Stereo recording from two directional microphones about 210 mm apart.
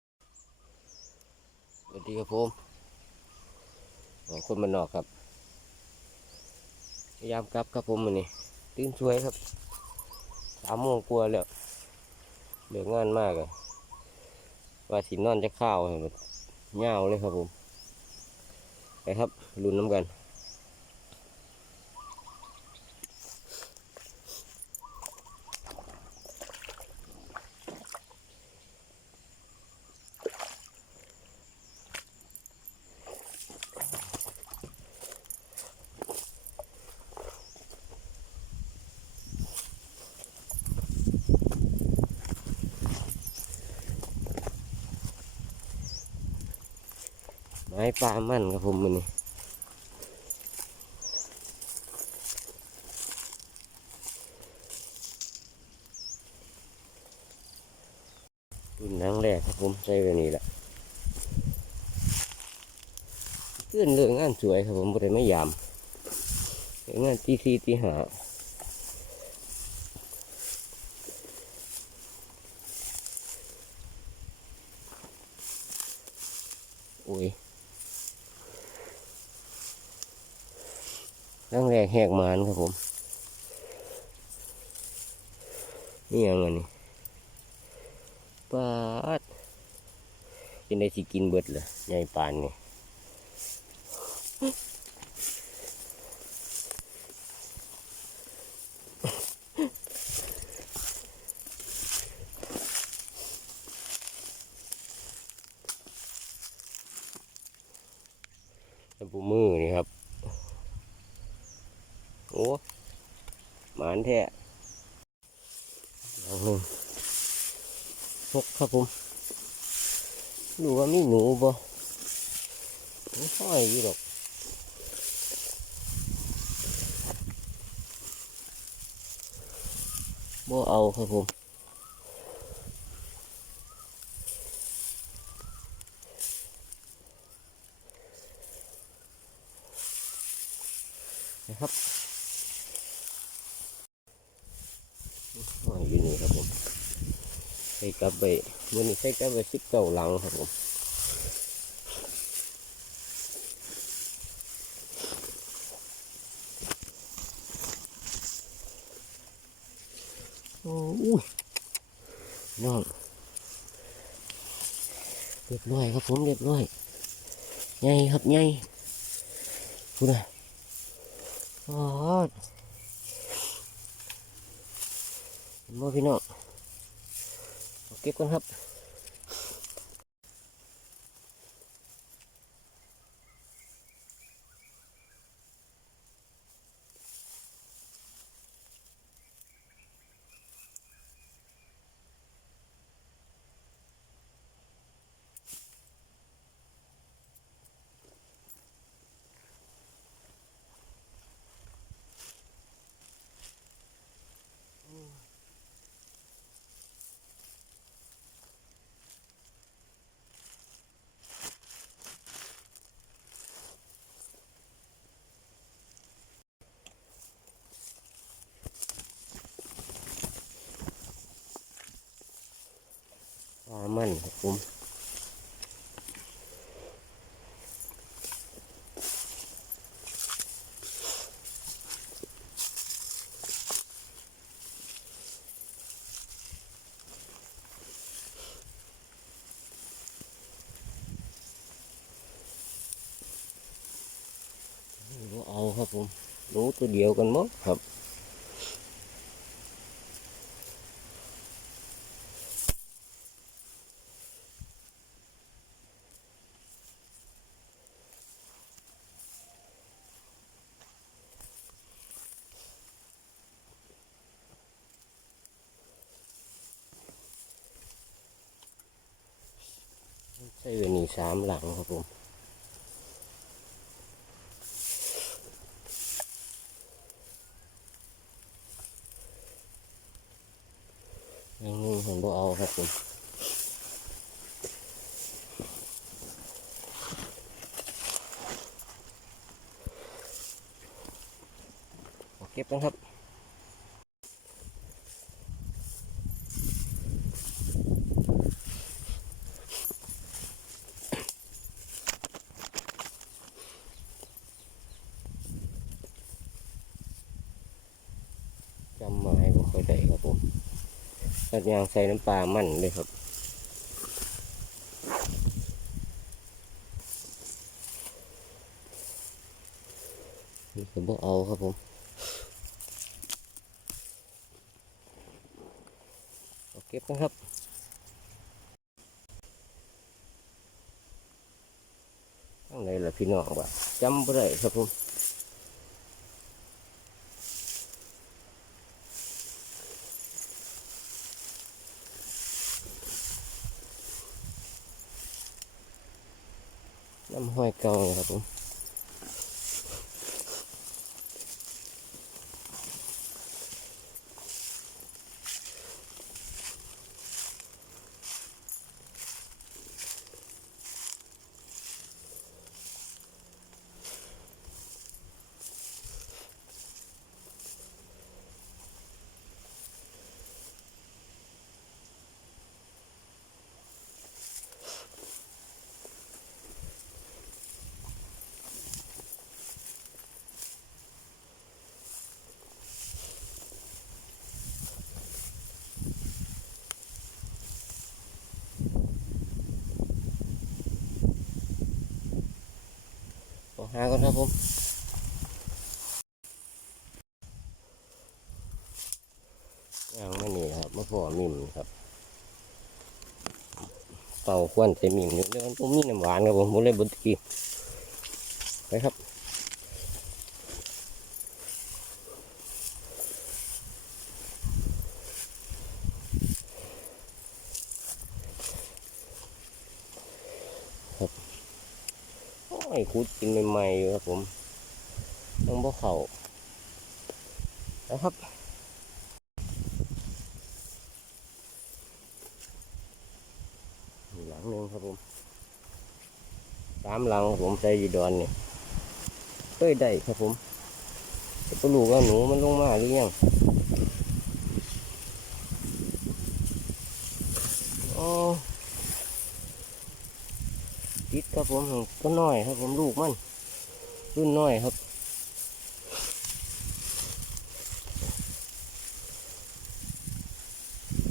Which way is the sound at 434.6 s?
5° left (ahead or behind).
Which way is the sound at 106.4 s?
15° left (ahead or behind).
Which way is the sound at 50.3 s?
10° right (ahead or behind).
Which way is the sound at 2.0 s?
Centre (ahead or behind).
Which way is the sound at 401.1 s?
20° left (ahead or behind).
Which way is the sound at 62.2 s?
5° left (ahead or behind).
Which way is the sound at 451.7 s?
Centre (ahead or behind).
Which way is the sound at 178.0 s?
5° left (ahead or behind).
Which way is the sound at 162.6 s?
15° left (ahead or behind).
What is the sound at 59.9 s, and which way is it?
Boiling, 20° left (ahead or behind).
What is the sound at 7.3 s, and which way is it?
Speech, 5° left (ahead or behind).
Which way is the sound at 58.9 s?
5° left (ahead or behind).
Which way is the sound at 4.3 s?
Centre (ahead or behind).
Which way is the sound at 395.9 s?
30° right (ahead or behind).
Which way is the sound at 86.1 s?
5° left (ahead or behind).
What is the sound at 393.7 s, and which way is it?
Speech, 10° left (ahead or behind).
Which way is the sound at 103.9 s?
Centre (ahead or behind).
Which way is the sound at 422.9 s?
10° left (ahead or behind).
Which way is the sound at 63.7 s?
25° left (ahead or behind).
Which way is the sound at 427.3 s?
20° left (ahead or behind).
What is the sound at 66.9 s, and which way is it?
Speech, 25° left (ahead or behind).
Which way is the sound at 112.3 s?
5° left (ahead or behind).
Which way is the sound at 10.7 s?
5° left (ahead or behind).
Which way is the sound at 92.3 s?
10° left (ahead or behind).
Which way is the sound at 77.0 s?
10° right (ahead or behind).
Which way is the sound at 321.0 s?
30° left (ahead or behind).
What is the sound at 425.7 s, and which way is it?
Speech, centre (ahead or behind).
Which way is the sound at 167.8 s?
25° left (ahead or behind).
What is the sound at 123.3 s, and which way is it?
Speech, 25° left (ahead or behind).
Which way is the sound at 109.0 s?
Centre (ahead or behind).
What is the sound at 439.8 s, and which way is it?
Speech, 10° left (ahead or behind).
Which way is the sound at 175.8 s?
5° left (ahead or behind).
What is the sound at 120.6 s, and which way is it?
Speech, 15° left (ahead or behind).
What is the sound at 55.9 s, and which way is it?
Bird flight, 25° left (ahead or behind).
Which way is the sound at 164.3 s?
5° right (ahead or behind).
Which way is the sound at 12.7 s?
5° right (ahead or behind).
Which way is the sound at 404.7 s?
20° right (ahead or behind).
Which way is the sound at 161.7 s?
10° left (ahead or behind).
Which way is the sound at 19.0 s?
Centre (ahead or behind).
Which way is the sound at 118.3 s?
30° left (ahead or behind).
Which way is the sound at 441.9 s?
20° left (ahead or behind).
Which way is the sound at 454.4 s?
5° right (ahead or behind).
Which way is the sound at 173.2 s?
10° left (ahead or behind).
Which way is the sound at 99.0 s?
10° left (ahead or behind).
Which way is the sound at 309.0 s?
20° left (ahead or behind).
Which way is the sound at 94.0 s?
10° right (ahead or behind).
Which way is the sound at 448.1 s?
Centre (ahead or behind).